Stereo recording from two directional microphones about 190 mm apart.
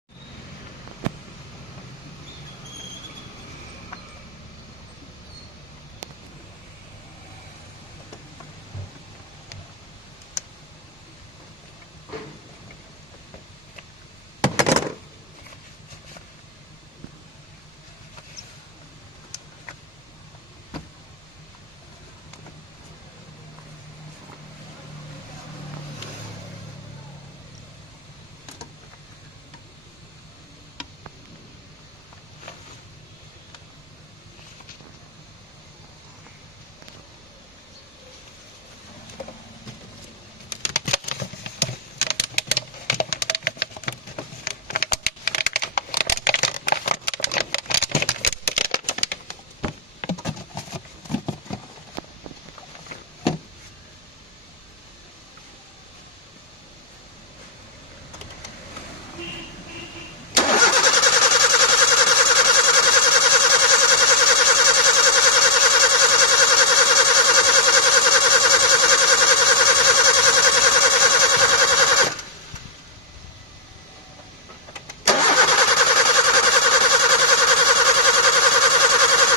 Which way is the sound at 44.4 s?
50° left (ahead or behind).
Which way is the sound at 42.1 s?
55° left (ahead or behind).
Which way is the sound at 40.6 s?
40° left (ahead or behind).